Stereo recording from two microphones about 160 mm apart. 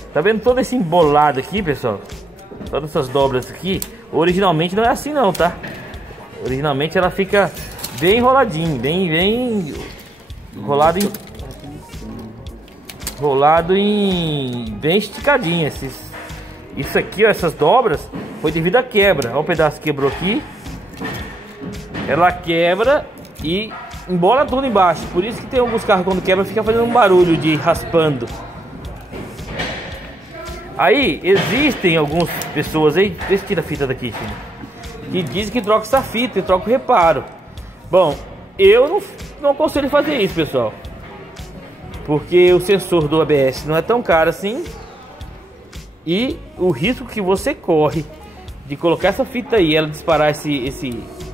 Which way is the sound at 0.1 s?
15° right (ahead or behind).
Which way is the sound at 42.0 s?
15° right (ahead or behind).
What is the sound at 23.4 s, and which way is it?
Speech, 15° right (ahead or behind).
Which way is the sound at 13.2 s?
20° right (ahead or behind).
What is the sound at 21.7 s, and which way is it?
Speech, 5° right (ahead or behind).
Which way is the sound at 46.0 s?
15° right (ahead or behind).